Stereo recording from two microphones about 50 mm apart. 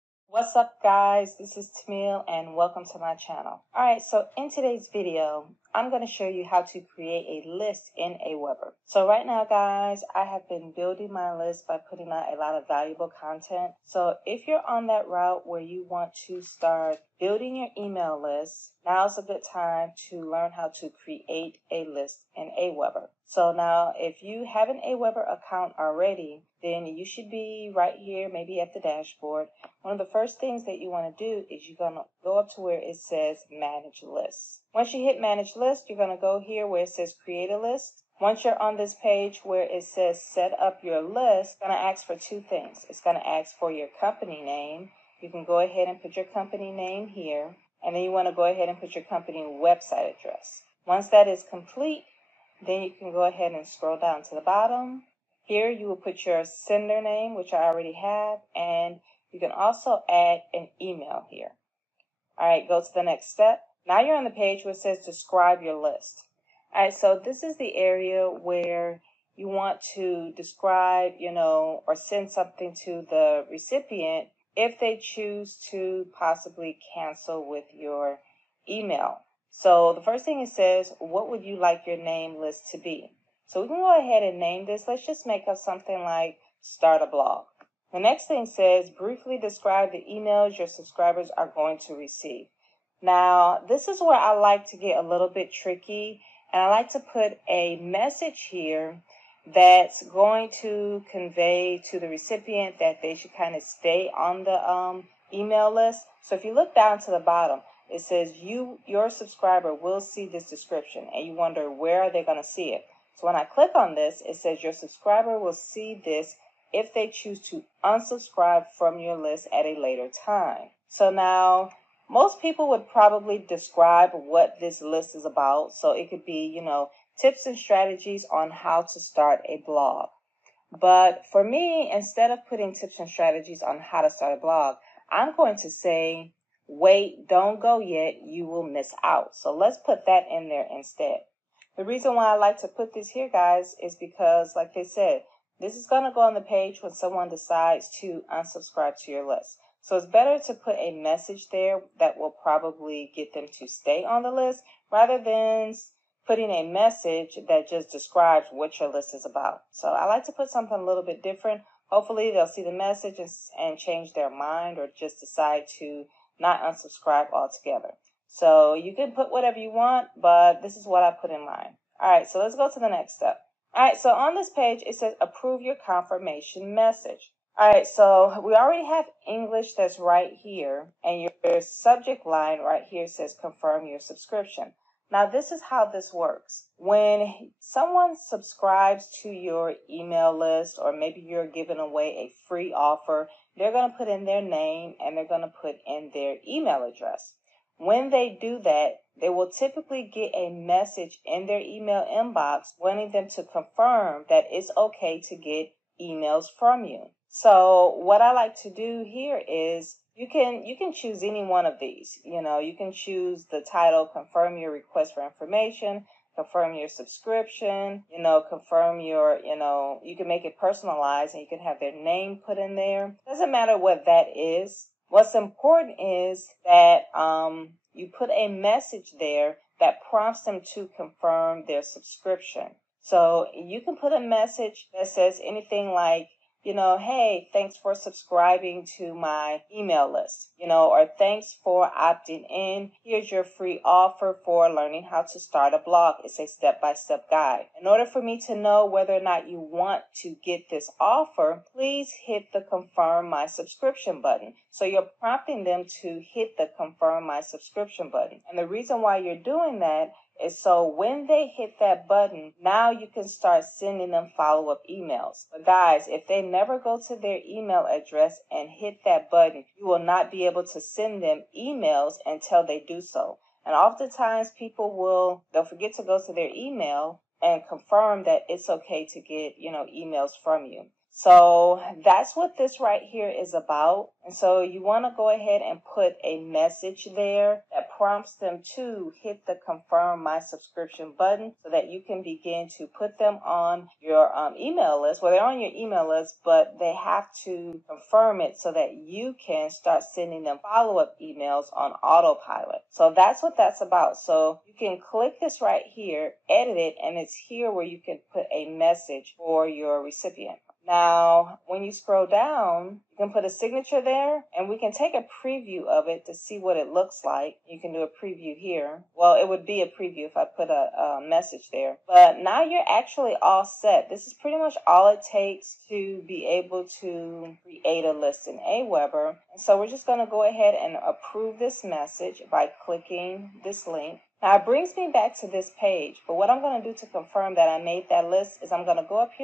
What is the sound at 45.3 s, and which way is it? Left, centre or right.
A man's voice, left.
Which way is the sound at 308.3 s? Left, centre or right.
Left.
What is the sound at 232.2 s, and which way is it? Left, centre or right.
Speech, left.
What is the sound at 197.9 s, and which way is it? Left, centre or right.
A woman's voice, left.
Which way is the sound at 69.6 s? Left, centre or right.
Left.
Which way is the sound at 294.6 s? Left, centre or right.
Left.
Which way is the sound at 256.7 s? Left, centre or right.
Centre.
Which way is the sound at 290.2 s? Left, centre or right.
Left.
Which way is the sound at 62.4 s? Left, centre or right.
Left.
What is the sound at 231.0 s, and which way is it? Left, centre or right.
Speech, centre.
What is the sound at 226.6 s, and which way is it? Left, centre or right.
Speech, left.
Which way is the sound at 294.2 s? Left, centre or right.
Left.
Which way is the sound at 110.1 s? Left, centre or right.
Left.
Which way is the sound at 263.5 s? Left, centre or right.
Centre.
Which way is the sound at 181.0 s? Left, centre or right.
Left.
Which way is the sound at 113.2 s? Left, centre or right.
Left.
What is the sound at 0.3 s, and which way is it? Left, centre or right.
Speech, left.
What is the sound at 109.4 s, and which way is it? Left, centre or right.
Speech, centre.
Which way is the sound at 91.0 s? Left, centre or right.
Left.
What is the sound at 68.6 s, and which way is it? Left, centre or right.
Speech, centre.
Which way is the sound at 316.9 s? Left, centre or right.
Left.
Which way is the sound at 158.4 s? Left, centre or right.
Left.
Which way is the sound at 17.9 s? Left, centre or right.
Left.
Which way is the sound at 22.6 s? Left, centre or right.
Left.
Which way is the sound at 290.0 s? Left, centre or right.
Centre.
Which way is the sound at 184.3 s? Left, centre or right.
Left.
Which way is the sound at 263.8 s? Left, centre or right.
Left.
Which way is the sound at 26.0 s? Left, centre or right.
Left.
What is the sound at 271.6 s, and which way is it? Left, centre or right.
Speech, left.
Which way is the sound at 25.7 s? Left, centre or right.
Centre.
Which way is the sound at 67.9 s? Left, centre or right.
Left.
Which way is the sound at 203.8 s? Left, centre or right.
Left.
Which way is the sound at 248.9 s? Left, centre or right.
Left.